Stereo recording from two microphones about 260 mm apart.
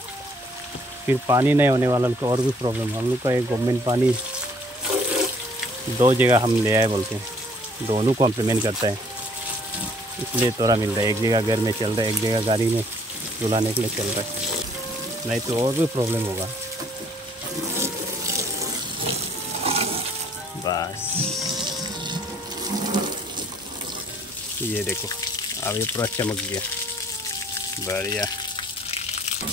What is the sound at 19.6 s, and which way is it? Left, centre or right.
Toilet flush, right.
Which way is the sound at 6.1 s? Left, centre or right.
Centre.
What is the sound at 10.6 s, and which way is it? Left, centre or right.
Speech, centre.